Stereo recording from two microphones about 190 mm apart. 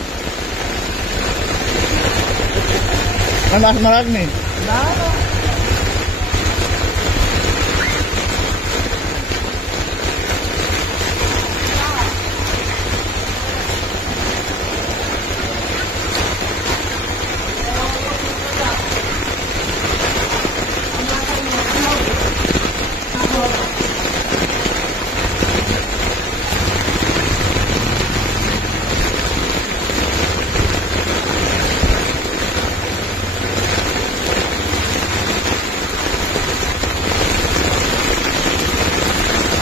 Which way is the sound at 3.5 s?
45° left (ahead or behind).